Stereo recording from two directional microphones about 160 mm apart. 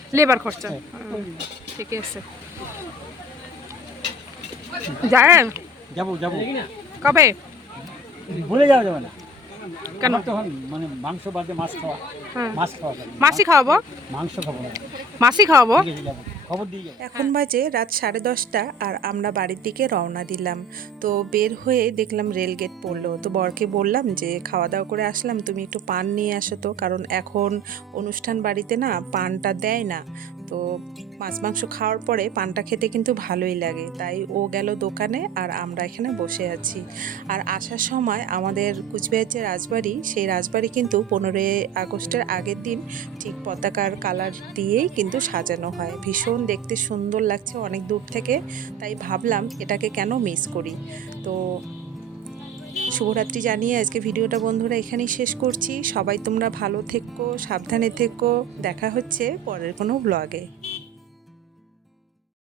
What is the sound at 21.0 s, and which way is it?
Speech, 60° right (ahead or behind).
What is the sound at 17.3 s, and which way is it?
A woman's voice, 65° right (ahead or behind).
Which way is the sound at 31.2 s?
60° right (ahead or behind).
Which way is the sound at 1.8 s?
20° right (ahead or behind).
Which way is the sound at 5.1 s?
15° right (ahead or behind).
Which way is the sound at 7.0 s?
15° right (ahead or behind).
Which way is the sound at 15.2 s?
25° right (ahead or behind).